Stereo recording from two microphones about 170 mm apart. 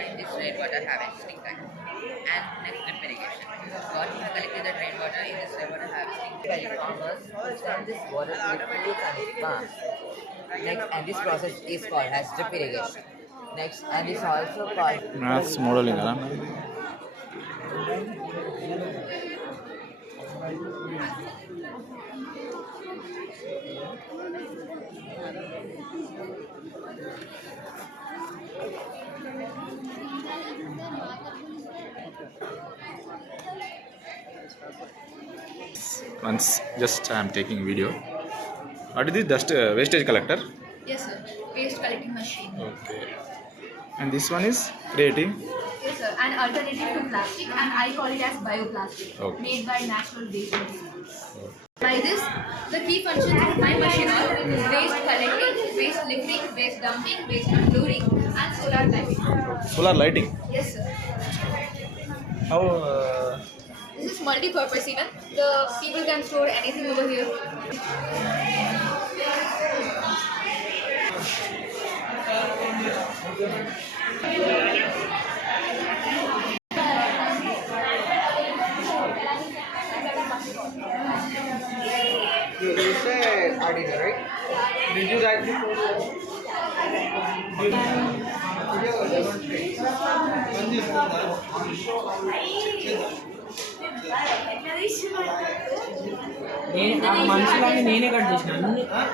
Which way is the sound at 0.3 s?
90° left.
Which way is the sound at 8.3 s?
30° left (ahead or behind).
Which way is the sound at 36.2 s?
5° left (ahead or behind).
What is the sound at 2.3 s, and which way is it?
Speech, 90° left.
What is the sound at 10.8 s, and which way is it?
Speech, 45° left (ahead or behind).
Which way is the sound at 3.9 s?
80° left.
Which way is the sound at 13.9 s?
20° left (ahead or behind).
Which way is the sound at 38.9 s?
5° left (ahead or behind).